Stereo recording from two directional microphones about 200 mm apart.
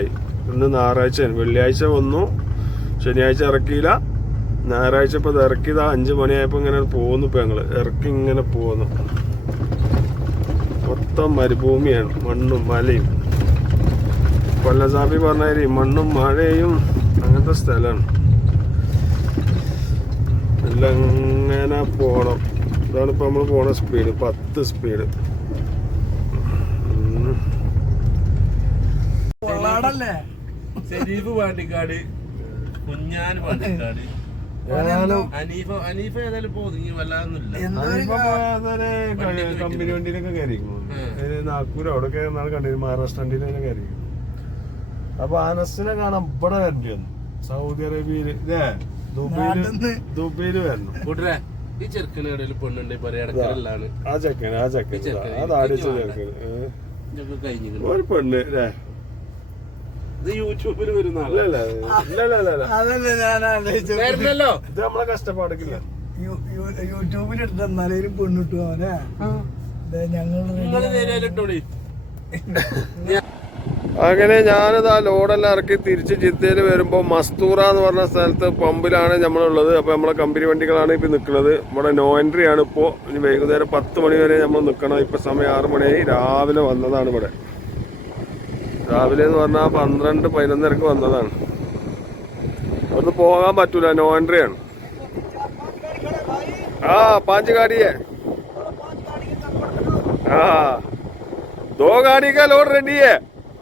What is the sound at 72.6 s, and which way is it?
Speech, 15° right (ahead or behind).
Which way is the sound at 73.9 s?
Centre (ahead or behind).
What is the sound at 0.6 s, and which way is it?
Speech, 5° right (ahead or behind).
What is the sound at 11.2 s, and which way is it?
Speech, 5° right (ahead or behind).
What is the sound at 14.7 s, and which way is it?
Speech, 5° right (ahead or behind).